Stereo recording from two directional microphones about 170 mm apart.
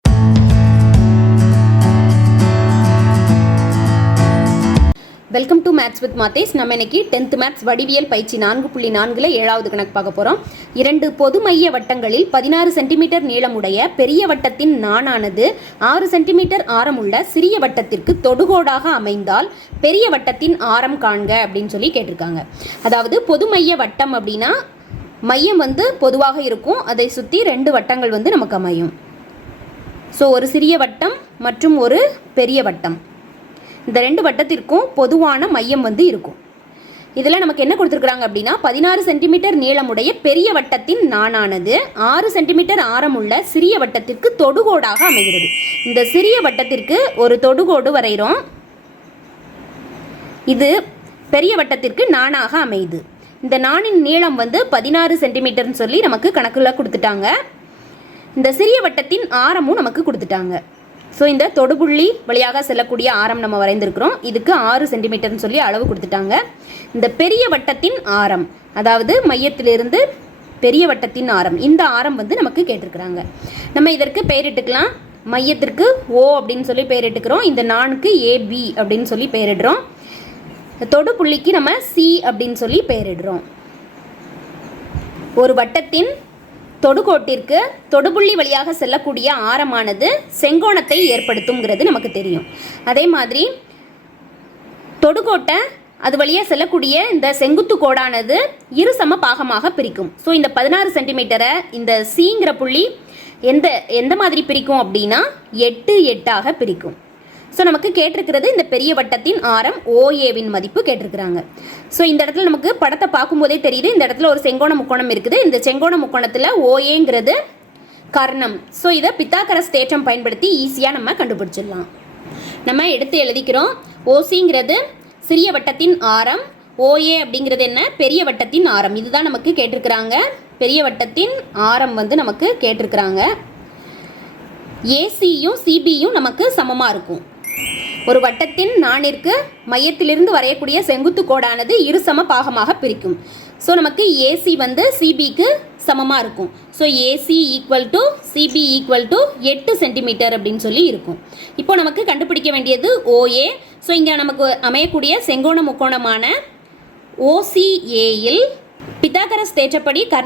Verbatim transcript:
Welcome to maths with Mathesh. நம்ம இன்னைக்கு tenth maths வடிவியல் பயிற்சி நான்கு புள்ளி நான்குல ஏழாவது கணக்கு பார்க்க போகிறோம். இரண்டு பொது மைய வட்டங்களில் பதினாறு சென்டிமீட்டர் நீளமுடைய பெரிய வட்டத்தின் நாணானது ஆறு சென்டிமீட்டர் ஆரமுள்ள சிறிய வட்டத்திற்கு தொடுகோடாக அமைந்தால் பெரிய வட்டத்தின் ஆரம் காண்க அப்படின்னு சொல்லி கேட்டிருக்காங்க. அதாவது பொது மைய வட்டம் அப்படின்னா மையம் வந்து பொதுவாக இருக்கும், அதை சுற்றி ரெண்டு வட்டங்கள் வந்து நமக்கு அமையும். ஸோ ஒரு சிறிய வட்டம் மற்றும் ஒரு பெரிய வட்டம், இந்த ரெண்டு வட்டத்திற்கும் பொதுவான மையம் வந்து இருக்கும். இதில் நமக்கு என்ன கொடுத்துருக்குறாங்க அப்படின்னா பதினாறு சென்டிமீட்டர் நீளமுடைய பெரிய வட்டத்தின் நாணானது ஆறு சென்டிமீட்டர் ஆரமுள்ள சிறிய வட்டத்திற்கு தொடுகோடாக அமைகிறது. இந்த சிறிய வட்டத்திற்கு ஒரு தொடுகோடு வரைகிறோம், இது பெரிய வட்டத்திற்கு நாணாக அமையுது. இந்த நாணின் நீளம் வந்து பதினாறு சென்டிமீட்டர்னு சொல்லி நமக்கு கணக்கில் கொடுத்துட்டாங்க. இந்த சிறிய வட்டத்தின் ஆரமும் நமக்கு கொடுத்துட்டாங்க. ஸோ இந்த தொடுபுள்ளி வழியாக செல்லக்கூடிய ஆரம் நம்ம வரைந்திருக்கிறோம், இதுக்கு ஆறு சென்டிமீட்டர்னு சொல்லி அளவு கொடுத்துட்டாங்க. இந்த பெரிய வட்டத்தின் ஆரம், அதாவது மையத்திலிருந்து பெரிய வட்டத்தின் ஆரம், இந்த ஆரம் வந்து நமக்கு கேட்டிருக்கிறாங்க. நம்ம இதற்கு பெயரிட்டுக்கலாம். மையத்திற்கு ஓ அப்படின்னு சொல்லி பெயரிட்டுக்கிறோம், இந்த நான்கு ஏபி அப்படின்னு சொல்லி பெயரிடுறோம். தொடுபுள்ளிக்கு நம்ம சி அப்படின்னு சொல்லி பெயரிடுறோம். ஒரு வட்டத்தின் தொடுகோட்டிற்கு தொடுபுள்ளி வழியாக செல்லக்கூடிய ஆரமானது செங்கோணத்தை ஏற்படுத்துங்கிறது நமக்கு தெரியும். அதே மாதிரி தொடுகோட்டை அது வழியாக செல்லக்கூடிய இந்த செங்குத்து கோடானது இரு சம பாகமாக பிரிக்கும். ஸோ இந்த பதினாறு சென்டிமீட்டரை இந்த சிங்கிற புள்ளி எந்த எந்த மாதிரி பிரிக்கும் அப்படின்னா எட்டு எட்டாக பிரிக்கும். ஸோ நமக்கு கேட்டிருக்கிறது இந்த பெரிய வட்டத்தின் ஆரம் ஓஏவின் மதிப்பு கேட்டிருக்கிறாங்க. ஸோ இந்த இடத்துல நமக்கு படத்தை பார்க்கும்போதே தெரியுது, இந்த இடத்துல ஒரு செங்கோண முக்கோணம் இருக்குது. இந்த செங்கோண முக்கோணத்தில் ஓஏங்கிறது கர்ணம். ஸோ இதை பித்தாகரஸ் தேற்றம் பயன்படுத்தி ஈஸியாக நம்ம கண்டுபிடிச்சிடலாம். நம்ம எடுத்து எழுதிக்கிறோம். ஓசிங்கிறது சிறிய வட்டத்தின் ஆரம், ஓஏ அப்படிங்கிறது என்ன பெரிய வட்டத்தின் ஆரம். இதுதான் நமக்கு கேட்டிருக்கிறாங்க. பெரிய வட்டத்தின் ஆரம் வந்து நமக்கு கேட்டிருக்கிறாங்க. ஏசியும் சிபியும் நமக்கு சமமாக இருக்கும். ஒரு வட்டத்தின் நாணிற்கு மையத்திலிருந்து வரையக்கூடிய செங்குத்து கோடானது இரு சம பாகமாக பிரிக்கும். ஸோ நமக்கு ஏசி வந்து சிபிக்கு சமமாக இருக்கும். So a c equal to CP equal to எட்டு சென்டிமீட்டர் அப்படின்னு சொல்லி இருக்கும். இப்போ நமக்கு கண்டுபிடிக்க வேண்டியது ஓஏ. ஸோ இங்கே நமக்கு அமையக்கூடிய செங்கோண முக்கோணமான ஓசிஏயில் பித்தாகரஸ் தேற்றப்படி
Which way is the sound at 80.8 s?
15° right (ahead or behind).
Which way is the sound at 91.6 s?
15° right (ahead or behind).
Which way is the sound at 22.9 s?
25° right (ahead or behind).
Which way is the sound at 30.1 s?
20° right (ahead or behind).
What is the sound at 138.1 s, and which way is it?
A woman's voice, 20° right (ahead or behind).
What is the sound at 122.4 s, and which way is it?
A woman's voice, 35° right (ahead or behind).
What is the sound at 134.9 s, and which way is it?
A woman's voice, 25° right (ahead or behind).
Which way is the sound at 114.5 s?
20° right (ahead or behind).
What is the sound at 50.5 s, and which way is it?
A woman's voice, 15° right (ahead or behind).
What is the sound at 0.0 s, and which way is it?
Music, centre (ahead or behind).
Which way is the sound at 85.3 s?
15° right (ahead or behind).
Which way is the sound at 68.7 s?
15° right (ahead or behind).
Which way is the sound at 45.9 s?
20° right (ahead or behind).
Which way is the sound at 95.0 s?
10° right (ahead or behind).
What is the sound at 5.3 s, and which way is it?
A woman's voice, 20° right (ahead or behind).